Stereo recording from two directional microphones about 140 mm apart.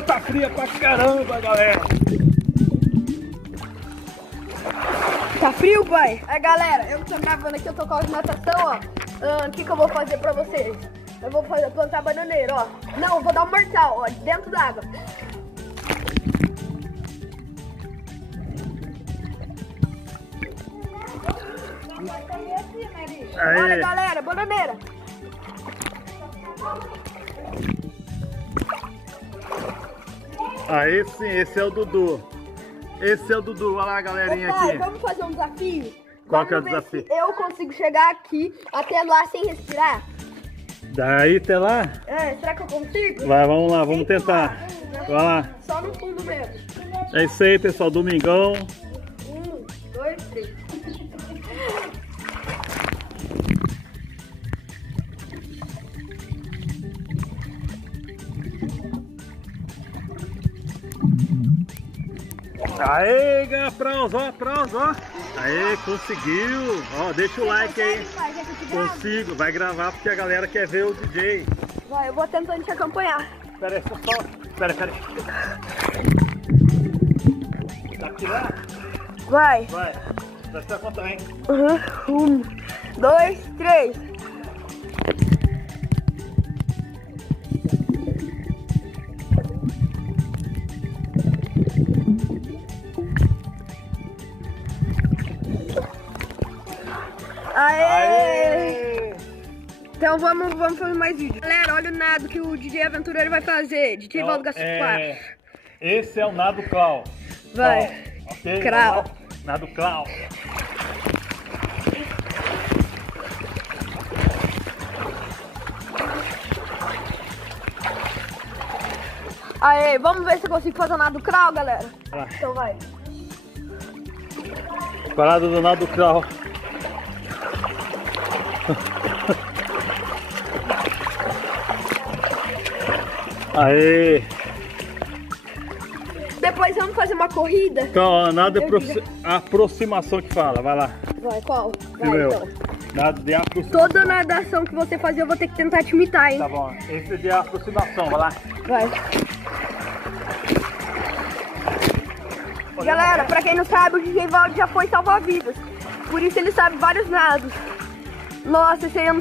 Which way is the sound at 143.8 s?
Centre (ahead or behind).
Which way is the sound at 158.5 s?
10° left (ahead or behind).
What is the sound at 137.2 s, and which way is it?
Speech, centre (ahead or behind).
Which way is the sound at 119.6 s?
5° left (ahead or behind).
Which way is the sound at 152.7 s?
5° left (ahead or behind).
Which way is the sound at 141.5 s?
20° right (ahead or behind).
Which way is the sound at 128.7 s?
5° left (ahead or behind).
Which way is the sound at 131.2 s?
25° right (ahead or behind).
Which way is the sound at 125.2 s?
Centre (ahead or behind).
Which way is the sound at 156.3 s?
10° left (ahead or behind).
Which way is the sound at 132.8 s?
Centre (ahead or behind).